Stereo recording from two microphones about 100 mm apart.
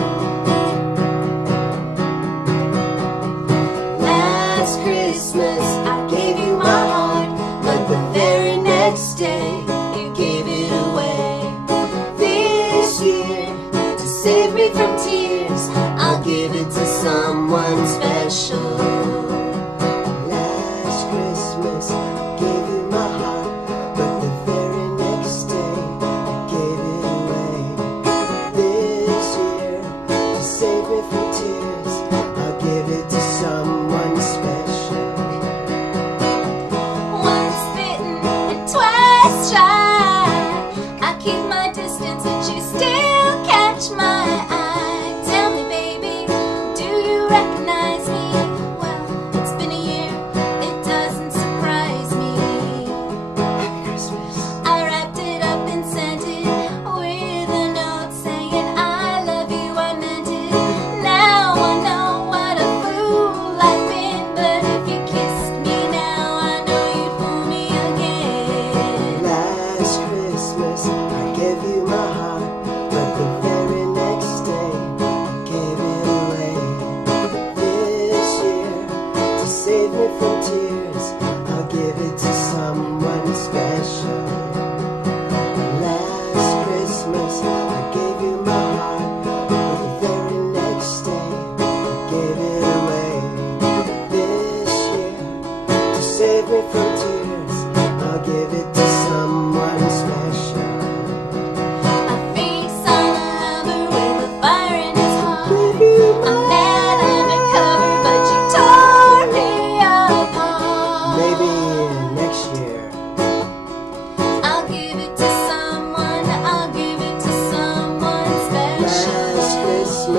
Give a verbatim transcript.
Last Christmas I gave you my heart, but the very next day you gave it away. This year, to save me from tears, I'll give it to someone special. Last Christmas I gave you my heart, but the very next day I gave it away. This year, to save me from tears, I'll give it to someone special. Once bitten and twice shy, I keep my distance and you still catch my eye. Tell me, baby, do you recognize me? Well, it's been a year, it doesn't surprise me. Happy Christmas. I wrapped it up and sent it with a note saying I love you, I meant it. Now I know what a fool I've been, but if you kissed me now, I know you'd fool me again. Last Christmas I gave you my heart, but the very next day I gave it away. This year, to save me from tears, I'll give it to someone special. Last Christmas I gave you my heart, but the very next day I gave it away. This year, to save me from tears, I'll give it to someone special. A face on a lover with a fire in his heart. A man undercover, but you tore me apart. Maybe next year. I'll give it to someone, I'll give it to someone special. Last Christmas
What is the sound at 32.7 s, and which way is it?
Music, 20° left (ahead or behind).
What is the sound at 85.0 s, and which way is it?
Music, 25° left (ahead or behind).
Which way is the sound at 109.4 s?
Centre (ahead or behind).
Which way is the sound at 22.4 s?
15° left (ahead or behind).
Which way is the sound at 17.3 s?
15° left (ahead or behind).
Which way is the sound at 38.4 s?
Centre (ahead or behind).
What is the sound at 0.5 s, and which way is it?
Music, 20° left (ahead or behind).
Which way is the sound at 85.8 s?
15° left (ahead or behind).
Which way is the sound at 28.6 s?
15° left (ahead or behind).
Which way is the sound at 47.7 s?
Centre (ahead or behind).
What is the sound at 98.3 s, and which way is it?
Music, 15° left (ahead or behind).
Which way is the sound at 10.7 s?
15° left (ahead or behind).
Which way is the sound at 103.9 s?
20° left (ahead or behind).